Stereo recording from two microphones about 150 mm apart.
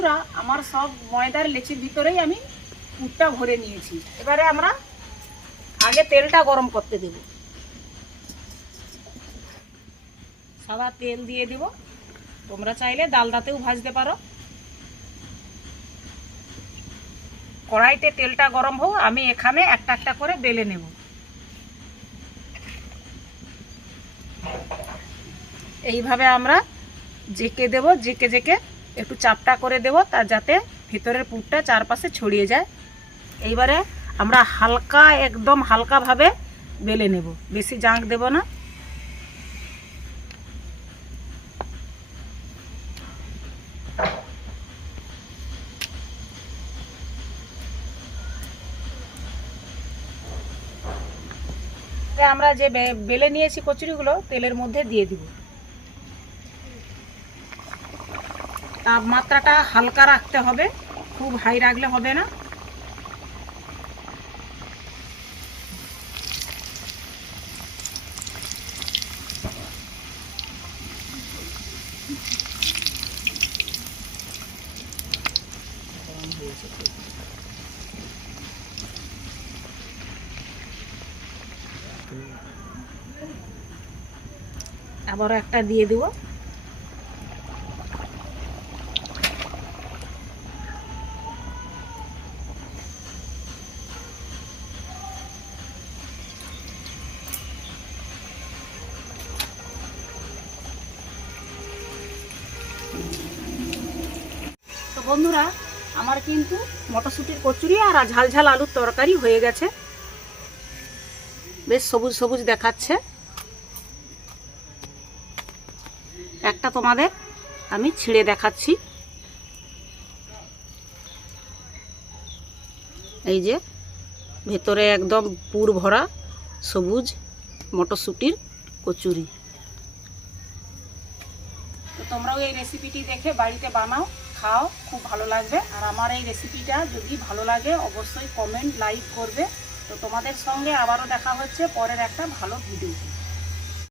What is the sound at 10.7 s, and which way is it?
Speech, 65° right (ahead or behind).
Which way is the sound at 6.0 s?
10° right (ahead or behind).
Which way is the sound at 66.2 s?
25° right (ahead or behind).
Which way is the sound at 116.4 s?
20° right (ahead or behind).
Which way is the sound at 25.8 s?
15° right (ahead or behind).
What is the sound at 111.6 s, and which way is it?
Speech, centre (ahead or behind).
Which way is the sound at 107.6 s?
10° right (ahead or behind).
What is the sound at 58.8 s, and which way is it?
Speech, 90° right.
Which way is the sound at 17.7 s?
15° right (ahead or behind).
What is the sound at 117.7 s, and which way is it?
Speech, 10° right (ahead or behind).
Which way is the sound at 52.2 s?
25° right (ahead or behind).